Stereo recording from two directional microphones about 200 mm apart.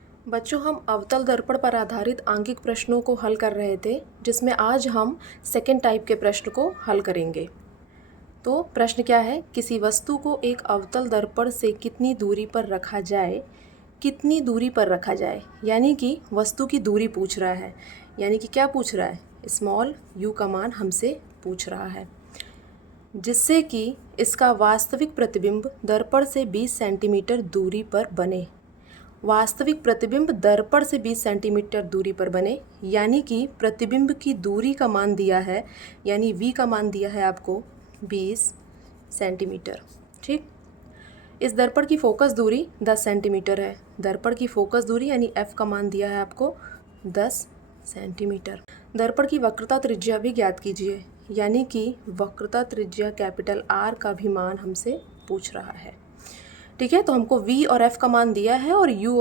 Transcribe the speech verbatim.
बच्चों, हम अवतल दर्पण पर आधारित आंगिक प्रश्नों को हल कर रहे थे, जिसमें आज हम सेकेंड टाइप के प्रश्न को हल करेंगे। तो प्रश्न क्या है? किसी वस्तु को एक अवतल दर्पण से कितनी दूरी पर रखा जाए, कितनी दूरी पर रखा जाए, यानी कि वस्तु की दूरी पूछ रहा है। यानी कि क्या पूछ रहा है? स्मॉल यू का मान हमसे पूछ रहा है, जिससे कि इसका वास्तविक प्रतिबिंब दर्पण से बीस सेंटीमीटर दूरी पर बने। वास्तविक प्रतिबिंब दर्पण से बीस सेंटीमीटर दूरी पर बने, यानी कि प्रतिबिंब की दूरी का मान दिया है, यानी v का मान दिया है आपको बीस सेंटीमीटर। ठीक, इस दर्पण की फोकस दूरी दस सेंटीमीटर है। दर्पण की फोकस दूरी यानी f का मान दिया है आपको दस सेंटीमीटर। दर्पण की वक्रता त्रिज्या भी ज्ञात कीजिए, यानी कि वक्रता त्रिज्या कैपिटल R का भी मान हमसे पूछ रहा है। ठीक है, तो हमको v और f का मान दिया है और u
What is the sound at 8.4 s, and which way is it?
A woman's voice, 45° right (ahead or behind).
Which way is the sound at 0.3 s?
40° right (ahead or behind).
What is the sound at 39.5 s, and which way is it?
Speech, 40° right (ahead or behind).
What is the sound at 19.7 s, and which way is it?
A woman's voice, 50° right (ahead or behind).